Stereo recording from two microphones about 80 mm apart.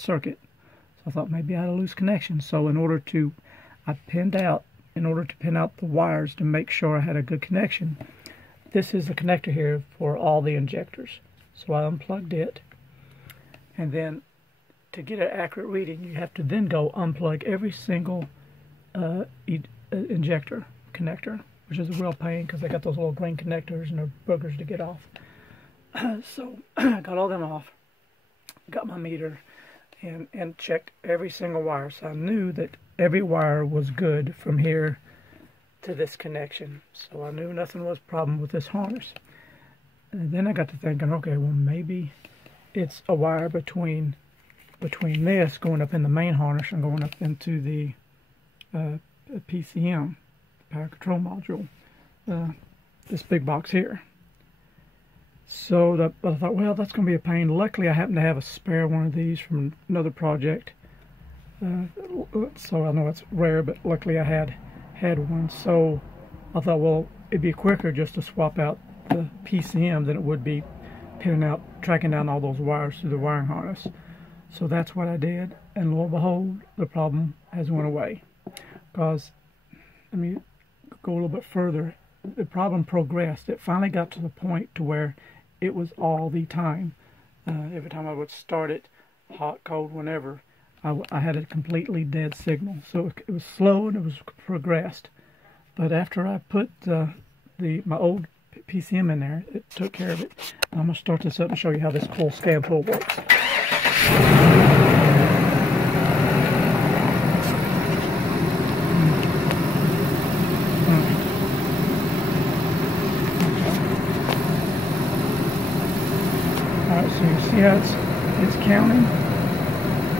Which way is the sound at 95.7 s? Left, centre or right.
Right.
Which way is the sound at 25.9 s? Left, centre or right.
Right.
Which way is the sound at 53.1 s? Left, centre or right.
Right.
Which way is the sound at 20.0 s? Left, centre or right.
Right.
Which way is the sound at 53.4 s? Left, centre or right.
Right.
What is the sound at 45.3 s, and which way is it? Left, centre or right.
Speech, right.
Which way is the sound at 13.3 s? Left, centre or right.
Centre.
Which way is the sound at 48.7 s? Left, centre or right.
Centre.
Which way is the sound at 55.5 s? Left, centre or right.
Right.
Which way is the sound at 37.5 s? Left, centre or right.
Right.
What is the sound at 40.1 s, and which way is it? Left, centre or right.
Speech, right.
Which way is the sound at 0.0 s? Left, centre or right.
Right.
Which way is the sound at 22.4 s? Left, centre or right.
Centre.